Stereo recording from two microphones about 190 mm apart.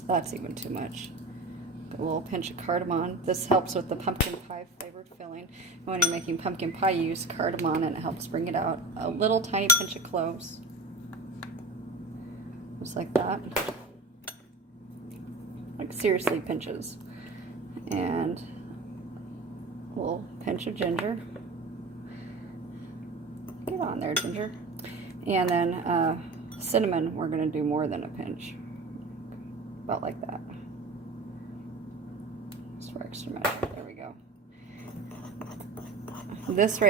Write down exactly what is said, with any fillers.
That's even too much. A little pinch of cardamom. This helps with the pumpkin pie flavored filling. When you're making pumpkin pie, you use cardamom and it helps bring it out. A little tiny pinch of cloves. Just like that. Like seriously pinches. And a little pinch of ginger. Get on there, ginger. And then uh, cinnamon, we're going to do more than a pinch. About like that. Just for extra measure. There we go. This right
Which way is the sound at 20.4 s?
40° right (ahead or behind).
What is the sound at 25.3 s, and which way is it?
A woman's voice, 35° right (ahead or behind).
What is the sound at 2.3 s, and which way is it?
Speech, 40° right (ahead or behind).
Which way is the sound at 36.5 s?
45° right (ahead or behind).